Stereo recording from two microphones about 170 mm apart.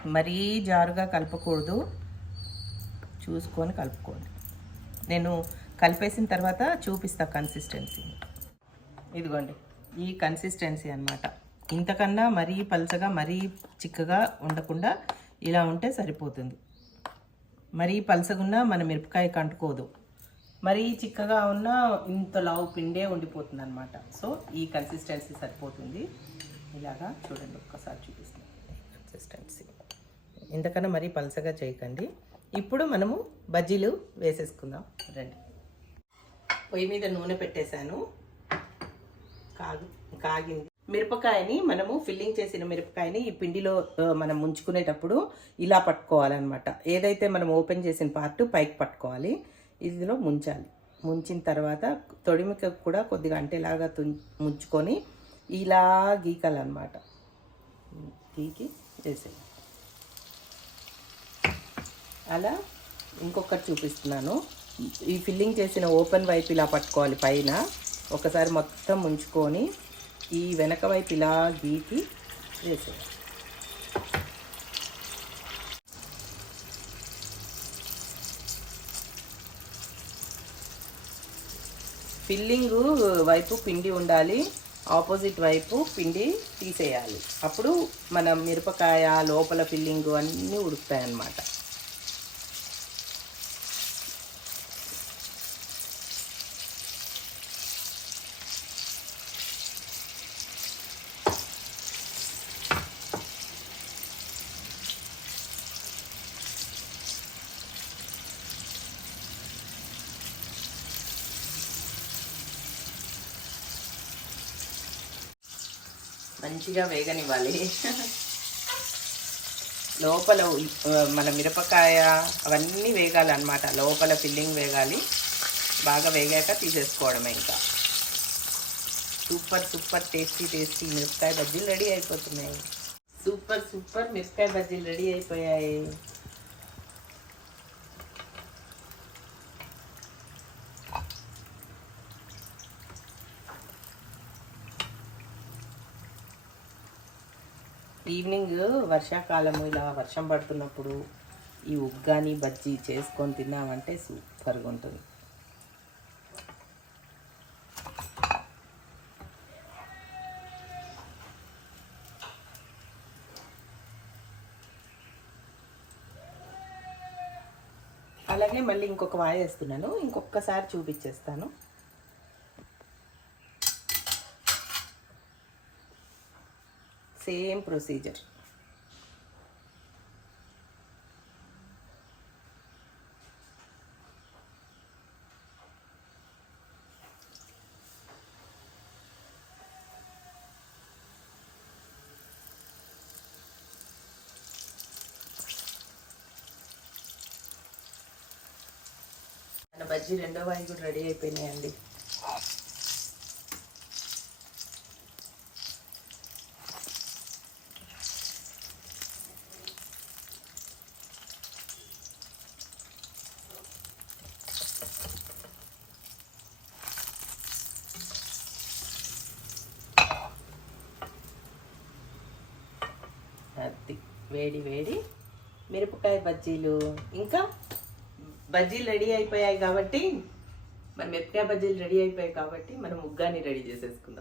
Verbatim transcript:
మరీ జారుగా కలపకూడదు, చూసుకొని కలుపుకోండి. నేను కలిపేసిన తర్వాత చూపిస్తా కన్సిస్టెన్సీ. ఇదిగోండి ఈ కన్సిస్టెన్సీ అన్నమాట. ఇంతకన్నా మరీ పల్చగా మరీ చిక్కగా ఉండకుండా ఇలా ఉంటే సరిపోతుంది. మరీ పల్చగున్నా మన మిరపకాయకి అంటుకోదు, మరీ చిక్కగా ఉన్నా ఇంత లావు పిండే ఉండిపోతుంది అనమాట. సో ఈ కన్సిస్టెన్సీ సరిపోతుంది. ఇలాగా చూడండి, ఒక్కసారి చూపిస్తాను కన్సిస్టెన్సీ. ఇంతకన్నా మరీ పల్చగా చేయకండి. ఇప్పుడు మనము బజ్జీలు వేసేసుకుందాం రండి. పొయ్యి మీద నూనె పెట్టేశాను, కాగి కాగింది. మిరపకాయని మనము ఫిల్లింగ్ చేసిన మిరపకాయని ఈ పిండిలో మనం ముంచుకునేటప్పుడు ఇలా పట్టుకోవాలన్నమాట. ఏదైతే మనం ఓపెన్ చేసిన పార్ట్ పైకి పట్టుకోవాలి, ఇందులో ముంచాలి. ముంచిన తర్వాత తొడిమిక కూడా కొద్దిగా అంటేలాగా తు ముంచుకొని ఇలా గీకాలన్నమాట. గీకి వేసేది. అలా ఇంకొకటి చూపిస్తున్నాను. ఈ ఫిల్లింగ్ చేసిన ఓపెన్ వైపు ఇలా పట్టుకోవాలి, పైన ఒకసారి మొత్తం ముంచుకొని ఈ వెనక వైపు ఇలా గీకి వేసేయాలి. ఫిల్లింగ్ వైపు పిండి ఉండాలి, ఆపోజిట్ వైపు పిండి తీసేయాలి. అప్పుడు మన మిరపకాయ లోపల ఫిల్లింగ్ అన్నీ ఉడుకుతాయి అన్నమాట. మంచిగా వేగనివ్వాలి. లోపల మన మిరపకాయ అవన్నీ వేగాలి అన్నమాట. లోపల ఫిల్లింగ్ వేగాలి. బాగా వేగాక తీసేసుకోవడమే. ఇంకా సూపర్ సూపర్ టేస్టీ టేస్టీ మిరపకాయ బజ్జీలు రెడీ అయిపోతున్నాయి. సూపర్ సూపర్ మిరపకాయ బజ్జీలు రెడీ అయిపోయాయి. ఈవినింగ్ వర్షాకాలము ఇలా వర్షం పడుతున్నప్పుడు ఈ ఉగ్గాని బజ్జీ చేసుకొని తిన్నామంటే సూపర్గా ఉంటుంది. అలాగే మళ్ళీ ఇంకొక వాయి వేస్తున్నాను, ఇంకొకసారి చూపించేస్తాను. Same procedure. మన బజ్జీ రెండో వాయి కూడా రెడీ అయిపోయినాయండి. వేడి వేడి మిరపకాయ బజ్జీలు. ఇంకా బజ్జీలు రెడీ అయిపోయాయి కాబట్టి, మన మిరపకాయ బజ్జీలు రెడీ అయిపోయాయి కాబట్టి మనం ఉగ్గాని రెడీ చేసేసుకుందాం.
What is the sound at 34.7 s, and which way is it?
A woman's voice, 10° left (ahead or behind).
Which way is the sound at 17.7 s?
5° left (ahead or behind).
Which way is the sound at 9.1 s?
10° left (ahead or behind).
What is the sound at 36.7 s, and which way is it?
Speech, 5° left (ahead or behind).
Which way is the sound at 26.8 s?
10° left (ahead or behind).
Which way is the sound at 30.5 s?
15° left (ahead or behind).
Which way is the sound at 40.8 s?
5° left (ahead or behind).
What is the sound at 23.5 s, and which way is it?
A woman's voice, 10° left (ahead or behind).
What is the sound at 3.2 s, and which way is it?
Speech, 5° left (ahead or behind).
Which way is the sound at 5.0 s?
5° left (ahead or behind).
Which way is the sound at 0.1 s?
5° left (ahead or behind).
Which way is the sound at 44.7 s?
25° right (ahead or behind).